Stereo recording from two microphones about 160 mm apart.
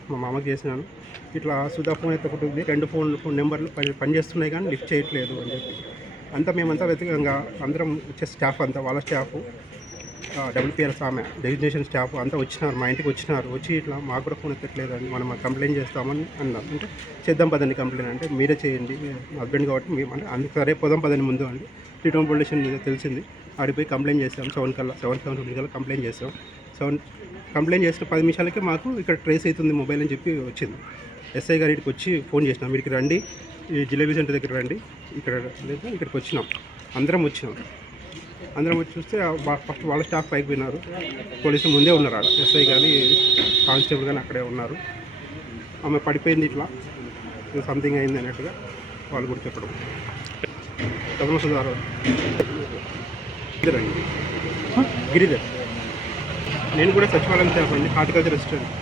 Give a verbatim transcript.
మా మామకి చేసినాను, ఇట్లా సుధా ఫోన్ ఎత్తకుంటుంది, రెండు ఫోన్ ఫోన్ నెంబర్లు పని పనిచేస్తున్నాయి కానీ లిఫ్ట్ చేయట్లేదు అని చెప్పి అంతా మేమంతా వెతకంగా అందరం వచ్చే స్టాఫ్ అంతా వాళ్ళ స్టాఫ్ డబ్ల్యూపీఎల్స్ ఆమె డెసిగ్నేషన్ స్టాఫ్ అంతా వచ్చినారు, మా ఇంటికి వచ్చినారు. వచ్చి ఇట్లా మాకు కూడా ఫోన్ ఎత్తట్లేదు అని మనం కంప్లైంట్ చేస్తామని అన్నారు. అంటే చేద్దాం పదండి కంప్లైంట్, అంటే మీరే చేయండి హస్బెండ్ కాబట్టి మేము అంటే అందుకు సరే పోదాం పదని ముందు అండి త్రీ టౌన్ పోలీస్ స్టేషన్ తెలిసింది, ఆడిపోయి కంప్లైంట్ చేస్తాం. సెవెన్ కల్లా సెవెన్ సెవెన్ ట్వంటీ కల్లా కంప్లైంట్ చేస్తాం. సెవెన్ కంప్లైంట్ చేసిన పది నిమిషాలకే మాకు ఇక్కడ ట్రేస్ అవుతుంది మొబైల్ అని చెప్పి వచ్చింది. ఎస్ఐ గారి ఇంటికి వచ్చి ఫోన్ చేసినాం, వీడికి రండి ఈ జిలేబీ సెంటర్ దగ్గర రండి, ఇక్కడ లేదా ఇక్కడికి వచ్చినాం. అందరం వచ్చినాం, అందరం వచ్చి చూస్తే ఫస్ట్ వాళ్ళ స్టాఫ్ పైకి పోయినారు, పోలీసులు ముందే ఉన్నారు, ఆడ ఎస్ఐ కానీ కానిస్టేబుల్ కానీ అక్కడే ఉన్నారు. ఆమె పడిపోయింది ఇట్లా సంథింగ్ అయింది అన్నట్టుగా వాళ్ళు కూడా చెప్పడం. పద్మసుధారావు గిరిధర్, నేను కూడా సచివాలయం స్టాఫ్ అండి, హార్టికల్చర్ రెసిడెంట్.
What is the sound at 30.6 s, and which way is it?
A man's voice, 15° left (ahead or behind).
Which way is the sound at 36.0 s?
15° left (ahead or behind).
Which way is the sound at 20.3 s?
10° left (ahead or behind).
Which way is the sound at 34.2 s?
10° left (ahead or behind).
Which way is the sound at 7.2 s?
15° left (ahead or behind).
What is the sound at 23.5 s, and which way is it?
A man's voice, 20° left (ahead or behind).